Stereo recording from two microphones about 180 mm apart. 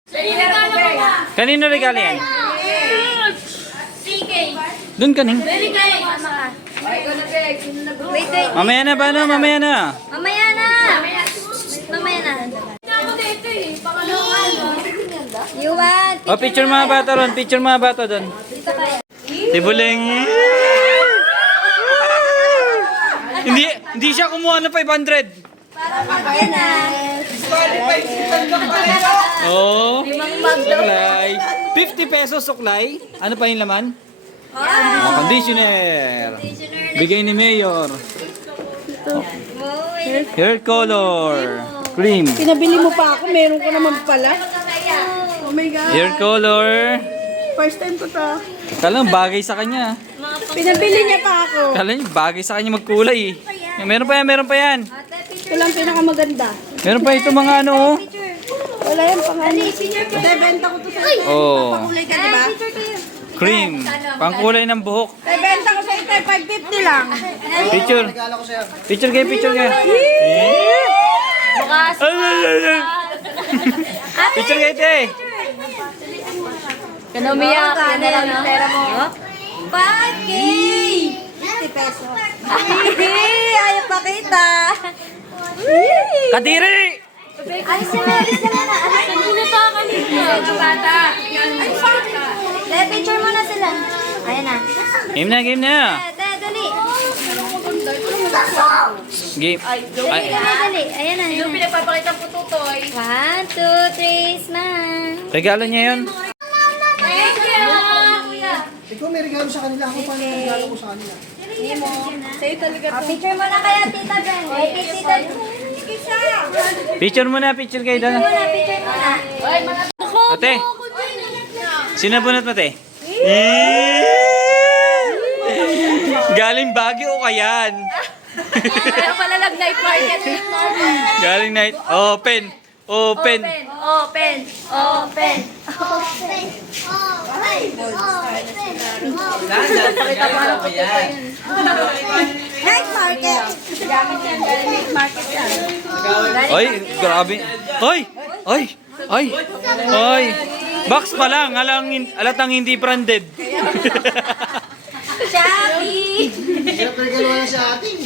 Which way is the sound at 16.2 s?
5° left (ahead or behind).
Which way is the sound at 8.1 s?
Centre (ahead or behind).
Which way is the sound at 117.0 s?
5° left (ahead or behind).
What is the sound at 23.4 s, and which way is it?
A man's voice, centre (ahead or behind).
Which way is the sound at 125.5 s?
5° left (ahead or behind).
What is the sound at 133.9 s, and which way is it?
Speech, 10° right (ahead or behind).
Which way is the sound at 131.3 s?
5° right (ahead or behind).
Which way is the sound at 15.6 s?
20° right (ahead or behind).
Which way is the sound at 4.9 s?
Centre (ahead or behind).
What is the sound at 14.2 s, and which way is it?
Child singing, 30° left (ahead or behind).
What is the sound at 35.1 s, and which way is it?
Speech, 20° left (ahead or behind).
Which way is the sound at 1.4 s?
5° right (ahead or behind).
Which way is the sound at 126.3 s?
Centre (ahead or behind).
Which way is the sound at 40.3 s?
15° left (ahead or behind).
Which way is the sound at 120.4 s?
Centre (ahead or behind).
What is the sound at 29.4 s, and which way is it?
Speech, 30° left (ahead or behind).